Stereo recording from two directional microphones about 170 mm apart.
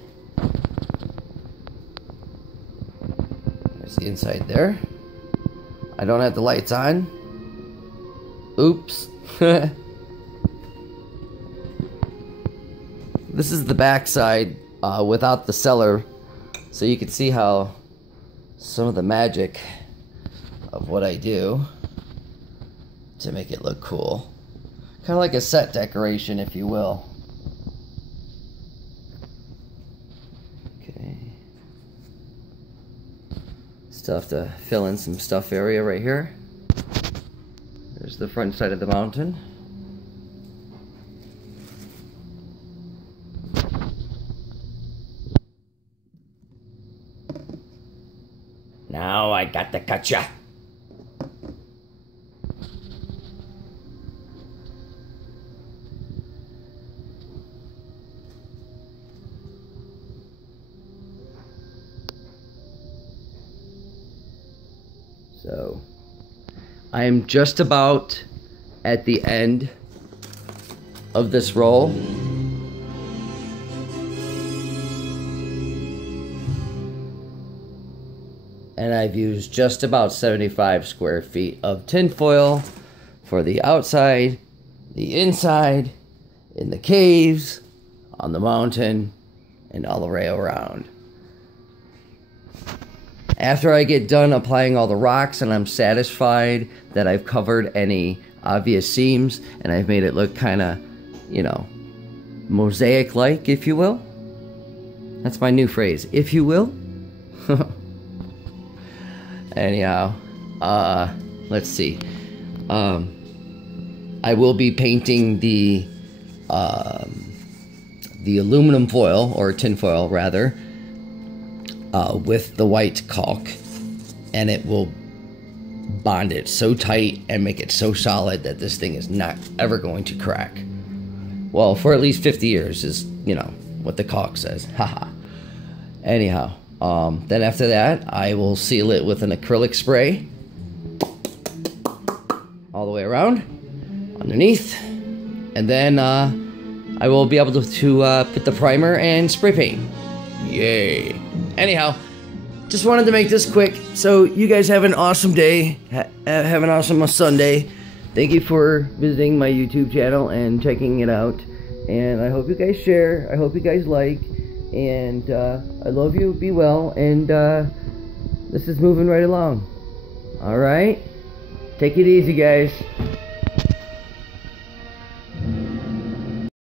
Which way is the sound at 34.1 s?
5° right (ahead or behind).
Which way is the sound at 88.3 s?
Centre (ahead or behind).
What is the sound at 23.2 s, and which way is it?
Speech, 5° right (ahead or behind).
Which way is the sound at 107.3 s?
Centre (ahead or behind).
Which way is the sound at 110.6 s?
5° right (ahead or behind).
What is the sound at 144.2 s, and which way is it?
Speech, centre (ahead or behind).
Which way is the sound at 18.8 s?
10° right (ahead or behind).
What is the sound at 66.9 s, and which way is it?
Speech, centre (ahead or behind).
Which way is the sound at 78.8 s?
Centre (ahead or behind).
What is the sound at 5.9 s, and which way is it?
Speech, 5° right (ahead or behind).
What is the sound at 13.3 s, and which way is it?
Speech, centre (ahead or behind).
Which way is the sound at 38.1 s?
10° left (ahead or behind).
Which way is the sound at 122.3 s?
Centre (ahead or behind).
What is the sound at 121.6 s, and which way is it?
Music, 5° left (ahead or behind).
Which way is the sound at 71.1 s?
5° left (ahead or behind).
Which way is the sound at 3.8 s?
15° right (ahead or behind).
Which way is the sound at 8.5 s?
5° right (ahead or behind).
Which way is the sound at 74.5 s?
50° right (ahead or behind).